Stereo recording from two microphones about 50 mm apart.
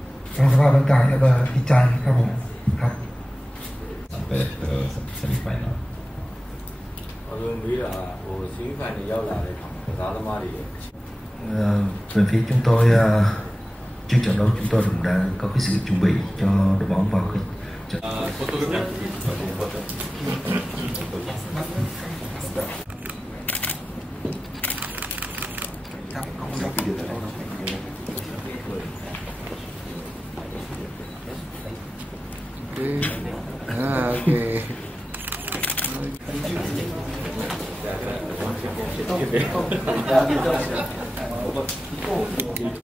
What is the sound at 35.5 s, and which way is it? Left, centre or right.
Typewriter, left.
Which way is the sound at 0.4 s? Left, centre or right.
Centre.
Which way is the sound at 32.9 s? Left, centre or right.
Left.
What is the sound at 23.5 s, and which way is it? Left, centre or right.
Single-lens reflex camera, left.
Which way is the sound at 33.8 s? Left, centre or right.
Right.